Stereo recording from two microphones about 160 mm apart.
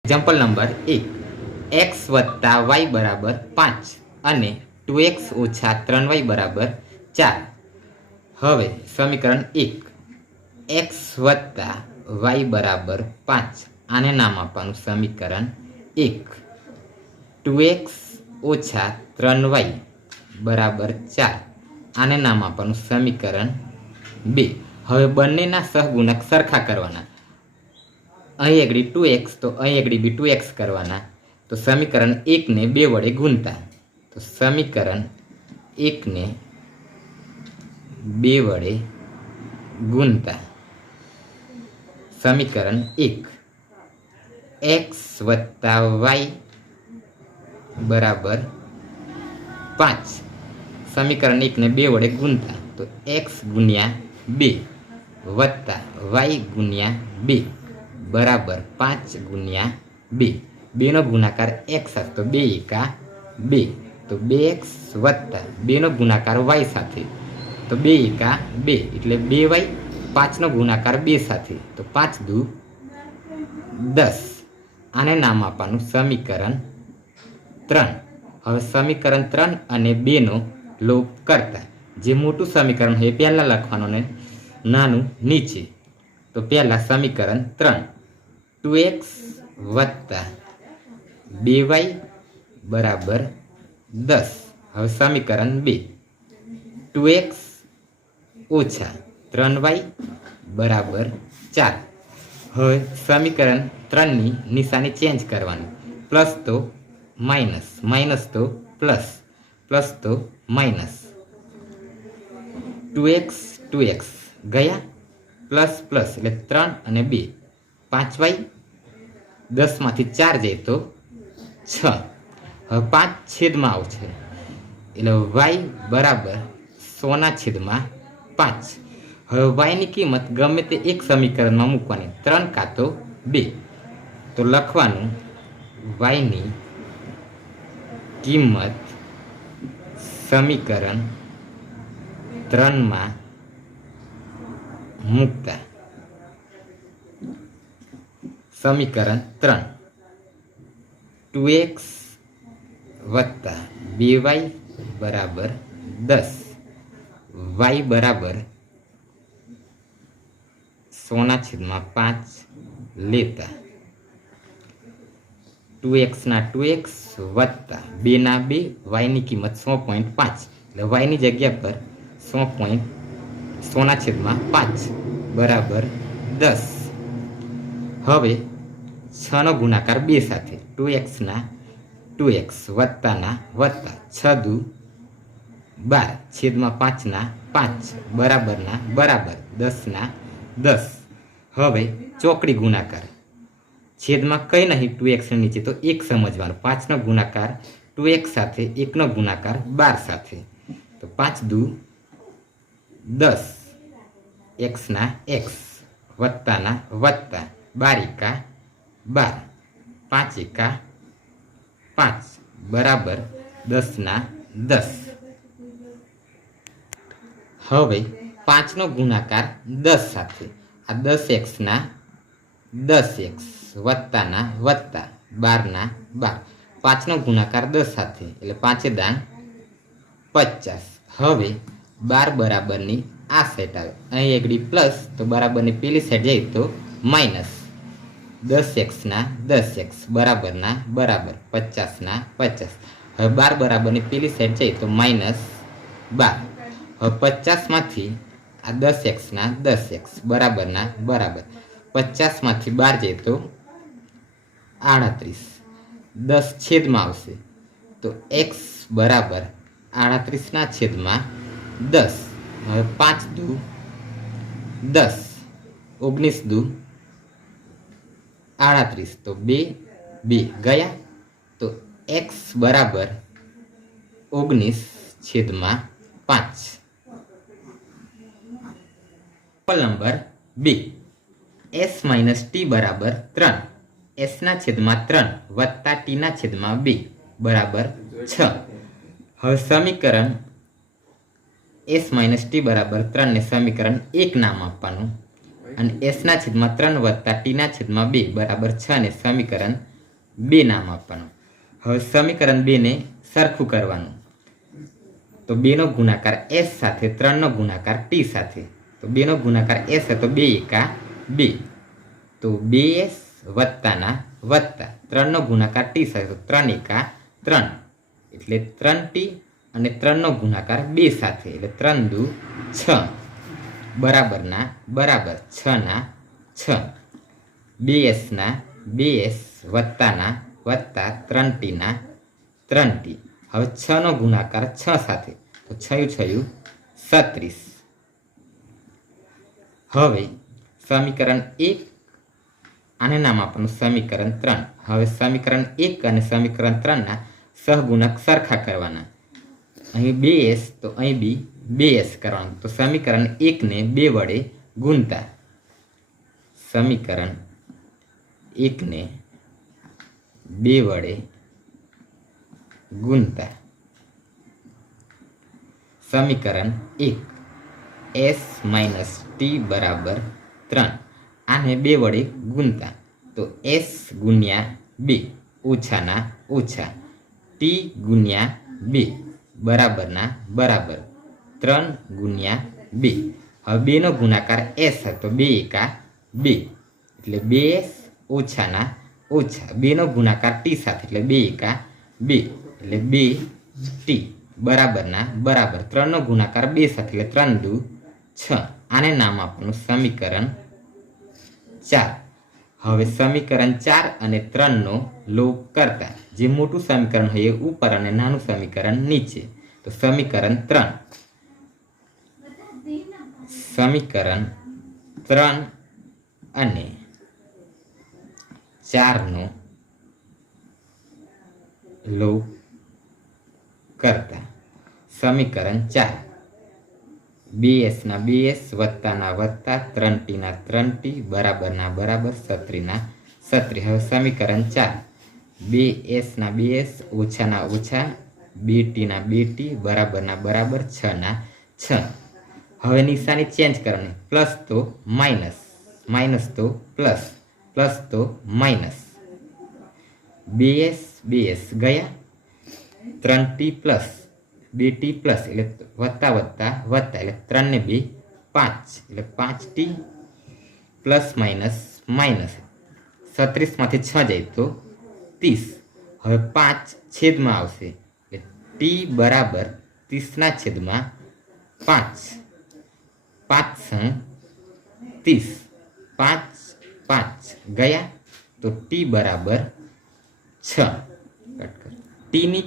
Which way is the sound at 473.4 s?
55° right (ahead or behind).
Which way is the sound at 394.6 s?
50° right (ahead or behind).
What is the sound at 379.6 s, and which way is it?
A man's voice, 50° right (ahead or behind).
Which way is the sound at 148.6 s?
40° right (ahead or behind).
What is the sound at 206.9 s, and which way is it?
A man's voice, 45° right (ahead or behind).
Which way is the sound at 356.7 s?
45° right (ahead or behind).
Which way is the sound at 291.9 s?
50° right (ahead or behind).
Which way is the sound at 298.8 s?
50° right (ahead or behind).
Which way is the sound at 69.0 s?
40° right (ahead or behind).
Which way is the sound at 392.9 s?
50° right (ahead or behind).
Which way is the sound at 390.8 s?
50° right (ahead or behind).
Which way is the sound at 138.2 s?
40° right (ahead or behind).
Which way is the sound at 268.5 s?
40° right (ahead or behind).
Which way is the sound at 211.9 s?
45° right (ahead or behind).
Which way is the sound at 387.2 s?
50° right (ahead or behind).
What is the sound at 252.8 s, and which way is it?
Speech, 35° right (ahead or behind).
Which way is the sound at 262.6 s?
40° right (ahead or behind).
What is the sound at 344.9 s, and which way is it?
Speech, 50° right (ahead or behind).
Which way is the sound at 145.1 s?
45° right (ahead or behind).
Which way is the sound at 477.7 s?
55° right (ahead or behind).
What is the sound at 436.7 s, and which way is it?
Speech, 45° right (ahead or behind).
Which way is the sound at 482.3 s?
55° right (ahead or behind).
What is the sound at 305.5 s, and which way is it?
Speech, 50° right (ahead or behind).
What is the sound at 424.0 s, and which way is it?
Speech, 50° right (ahead or behind).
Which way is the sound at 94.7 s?
40° right (ahead or behind).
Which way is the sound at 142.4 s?
45° right (ahead or behind).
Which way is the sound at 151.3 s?
40° right (ahead or behind).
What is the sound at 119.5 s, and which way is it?
A woman's voice, 40° right (ahead or behind).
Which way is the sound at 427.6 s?
45° right (ahead or behind).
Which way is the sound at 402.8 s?
50° right (ahead or behind).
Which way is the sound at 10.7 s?
35° right (ahead or behind).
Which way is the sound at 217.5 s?
40° right (ahead or behind).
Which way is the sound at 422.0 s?
50° right (ahead or behind).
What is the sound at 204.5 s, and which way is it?
Speech, 45° right (ahead or behind).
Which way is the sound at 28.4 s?
40° right (ahead or behind).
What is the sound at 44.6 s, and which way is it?
Speech, 35° right (ahead or behind).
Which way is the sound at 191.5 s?
45° right (ahead or behind).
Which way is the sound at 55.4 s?
35° right (ahead or behind).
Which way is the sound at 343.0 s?
50° right (ahead or behind).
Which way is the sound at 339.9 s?
50° right (ahead or behind).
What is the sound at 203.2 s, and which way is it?
Speech, 45° right (ahead or behind).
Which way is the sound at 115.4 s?
40° right (ahead or behind).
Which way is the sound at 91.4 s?
40° right (ahead or behind).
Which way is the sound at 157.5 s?
45° right (ahead or behind).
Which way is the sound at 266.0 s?
40° right (ahead or behind).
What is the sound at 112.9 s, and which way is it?
Speech, 40° right (ahead or behind).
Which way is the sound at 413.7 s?
45° right (ahead or behind).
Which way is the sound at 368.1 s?
45° right (ahead or behind).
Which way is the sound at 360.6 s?
50° right (ahead or behind).